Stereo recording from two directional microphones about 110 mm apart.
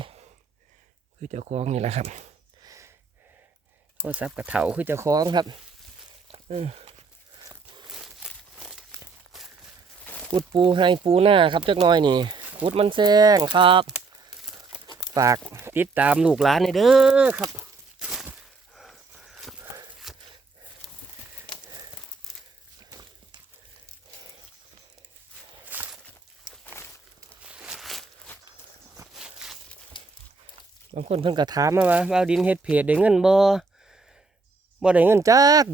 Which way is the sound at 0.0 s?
70° right (ahead or behind).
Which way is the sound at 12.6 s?
55° right (ahead or behind).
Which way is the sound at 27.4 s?
10° right (ahead or behind).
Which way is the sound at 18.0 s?
5° right (ahead or behind).